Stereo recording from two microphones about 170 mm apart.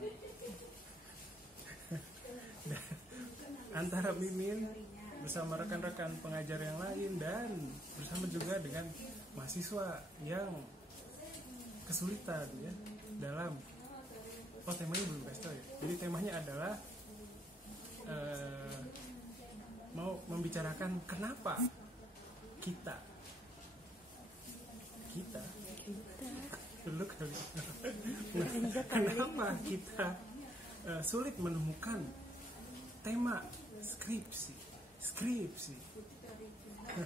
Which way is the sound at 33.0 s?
15° right (ahead or behind).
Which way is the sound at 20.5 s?
10° right (ahead or behind).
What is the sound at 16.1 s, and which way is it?
Speech, 15° right (ahead or behind).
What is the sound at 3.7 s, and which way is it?
Speech, 15° right (ahead or behind).